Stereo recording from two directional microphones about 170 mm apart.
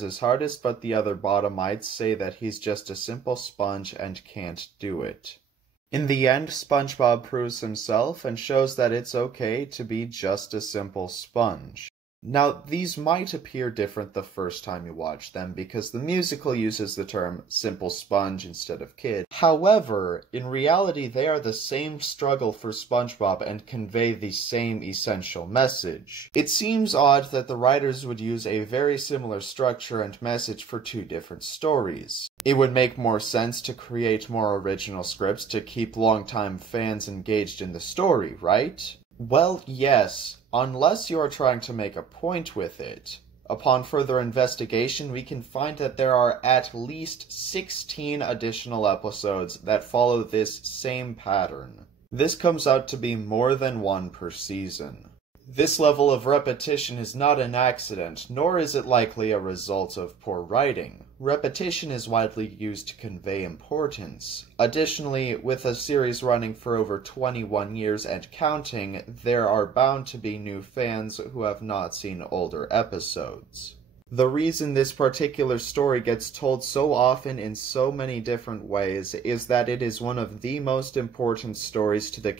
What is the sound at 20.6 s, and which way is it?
Speech, 30° left (ahead or behind).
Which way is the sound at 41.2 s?
30° left (ahead or behind).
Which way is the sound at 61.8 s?
35° left (ahead or behind).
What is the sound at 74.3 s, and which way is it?
Speech, 30° left (ahead or behind).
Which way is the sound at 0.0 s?
30° left (ahead or behind).